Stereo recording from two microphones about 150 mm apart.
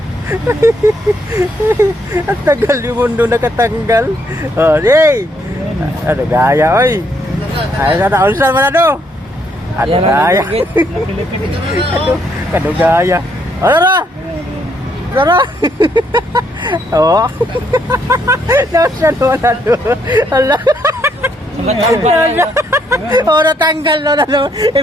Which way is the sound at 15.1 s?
30° right (ahead or behind).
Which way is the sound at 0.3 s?
15° right (ahead or behind).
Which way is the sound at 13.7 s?
30° right (ahead or behind).